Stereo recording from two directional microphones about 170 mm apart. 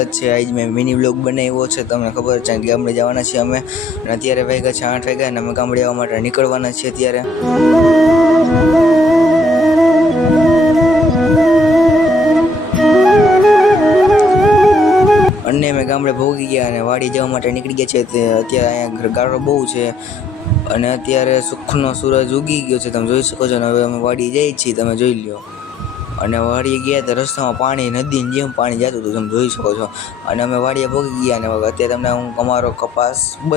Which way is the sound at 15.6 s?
50° left (ahead or behind).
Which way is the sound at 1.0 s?
50° left (ahead or behind).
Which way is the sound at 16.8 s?
45° left (ahead or behind).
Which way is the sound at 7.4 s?
Centre (ahead or behind).